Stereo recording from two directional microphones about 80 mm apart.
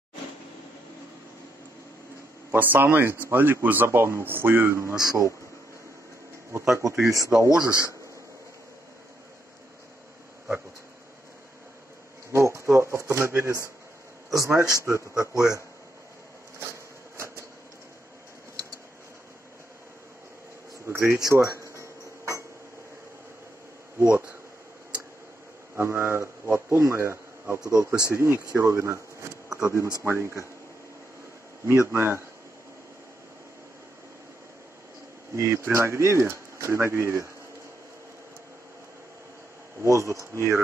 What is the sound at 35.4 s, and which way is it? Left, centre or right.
Speech, right.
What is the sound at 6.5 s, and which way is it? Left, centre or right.
Speech, right.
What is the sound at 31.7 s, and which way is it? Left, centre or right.
Speech, right.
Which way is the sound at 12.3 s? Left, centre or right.
Right.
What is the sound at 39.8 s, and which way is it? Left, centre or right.
Speech, right.